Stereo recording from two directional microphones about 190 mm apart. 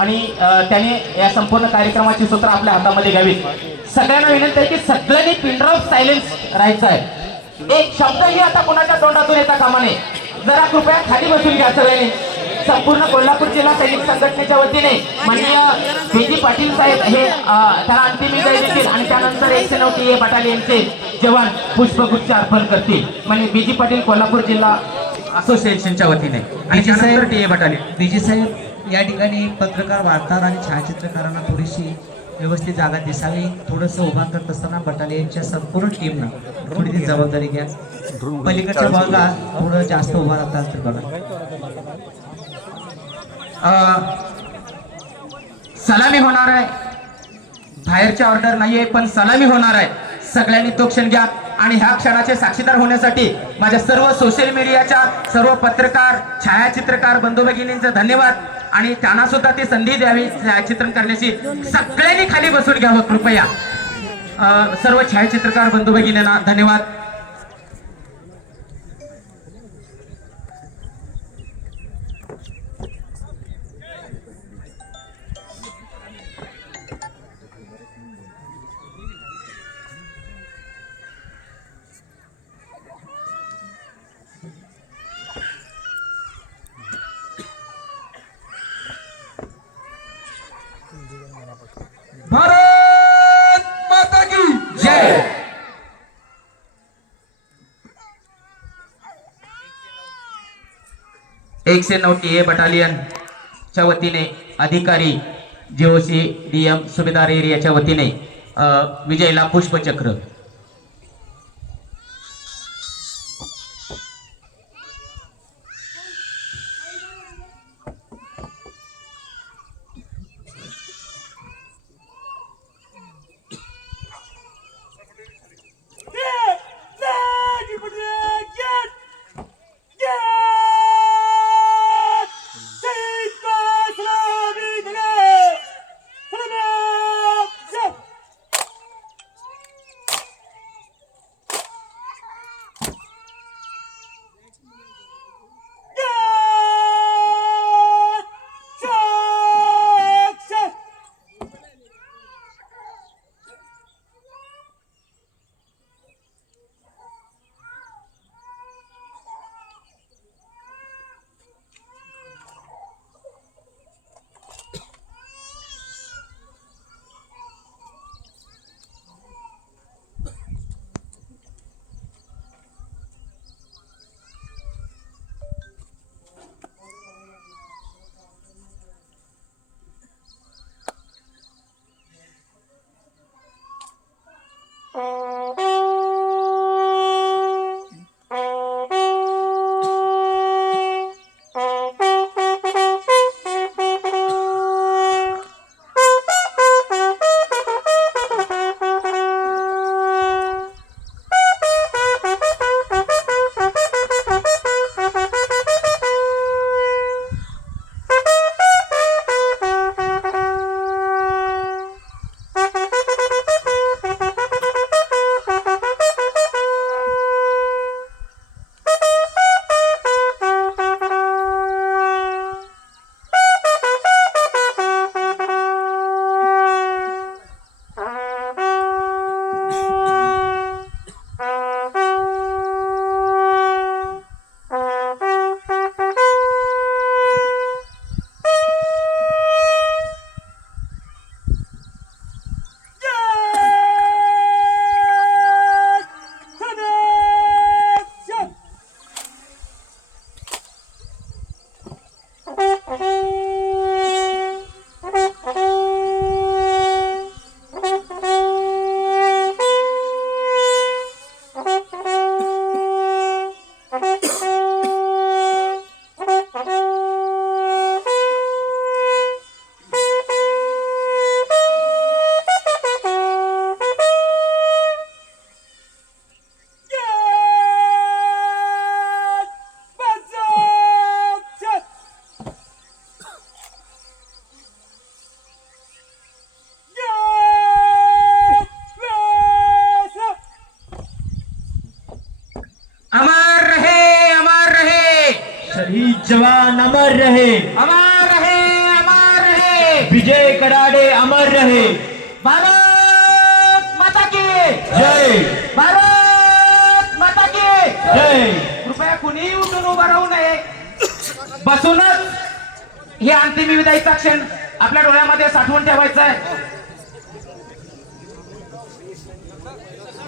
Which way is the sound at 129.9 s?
10° left (ahead or behind).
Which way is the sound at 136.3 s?
10° left (ahead or behind).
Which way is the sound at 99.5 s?
25° left (ahead or behind).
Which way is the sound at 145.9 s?
15° left (ahead or behind).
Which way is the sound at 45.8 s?
60° left (ahead or behind).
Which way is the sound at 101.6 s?
60° left (ahead or behind).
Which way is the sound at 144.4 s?
30° left (ahead or behind).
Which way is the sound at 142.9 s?
50° right (ahead or behind).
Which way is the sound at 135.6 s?
35° left (ahead or behind).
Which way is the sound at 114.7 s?
30° left (ahead or behind).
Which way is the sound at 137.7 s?
10° left (ahead or behind).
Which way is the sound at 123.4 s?
40° left (ahead or behind).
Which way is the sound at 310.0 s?
30° left (ahead or behind).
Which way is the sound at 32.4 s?
60° left (ahead or behind).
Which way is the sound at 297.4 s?
35° left (ahead or behind).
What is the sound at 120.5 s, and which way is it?
Goat, 35° left (ahead or behind).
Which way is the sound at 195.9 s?
10° left (ahead or behind).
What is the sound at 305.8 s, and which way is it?
Speech, 25° left (ahead or behind).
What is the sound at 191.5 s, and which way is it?
Trumpet, 10° left (ahead or behind).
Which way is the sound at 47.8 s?
60° left (ahead or behind).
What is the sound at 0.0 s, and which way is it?
A woman's voice, 30° left (ahead or behind).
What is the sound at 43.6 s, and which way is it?
A man's voice, 60° left (ahead or behind).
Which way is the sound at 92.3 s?
60° left (ahead or behind).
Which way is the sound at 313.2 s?
30° left (ahead or behind).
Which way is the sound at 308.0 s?
30° left (ahead or behind).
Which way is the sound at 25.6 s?
60° left (ahead or behind).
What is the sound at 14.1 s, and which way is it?
A woman's voice, 30° left (ahead or behind).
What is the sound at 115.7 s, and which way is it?
Neigh, 30° left (ahead or behind).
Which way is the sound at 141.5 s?
15° left (ahead or behind).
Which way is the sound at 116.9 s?
35° left (ahead or behind).